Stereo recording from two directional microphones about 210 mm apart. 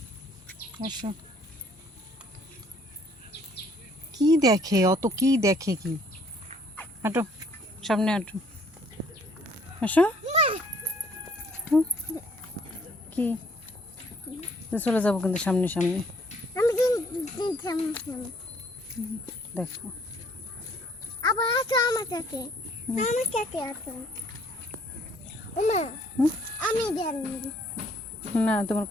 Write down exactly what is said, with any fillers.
আসো কি দেখে অত কি দেখে কি হাঁটো সামনে হাঁটো আসো কি চলে যাবো কিন্তু সামনে সামনে দেখো আবার আসো আমার কাছে আমার কাছে আসো আমি জানি না তোমার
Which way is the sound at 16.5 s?
15° left (ahead or behind).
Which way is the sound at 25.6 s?
35° left (ahead or behind).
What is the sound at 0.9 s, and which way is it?
Speech, 20° right (ahead or behind).